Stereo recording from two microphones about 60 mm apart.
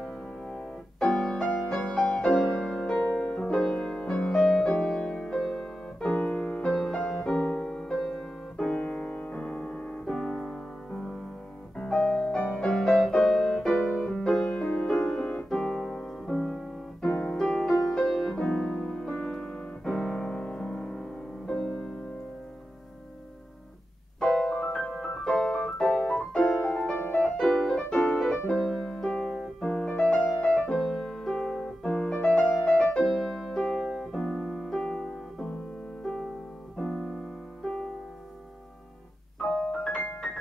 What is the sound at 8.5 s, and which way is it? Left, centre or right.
Piano, centre.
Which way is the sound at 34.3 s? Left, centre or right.
Centre.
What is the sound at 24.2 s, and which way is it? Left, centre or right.
Piano, centre.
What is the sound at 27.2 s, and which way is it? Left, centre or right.
Music, centre.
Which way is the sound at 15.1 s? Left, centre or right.
Centre.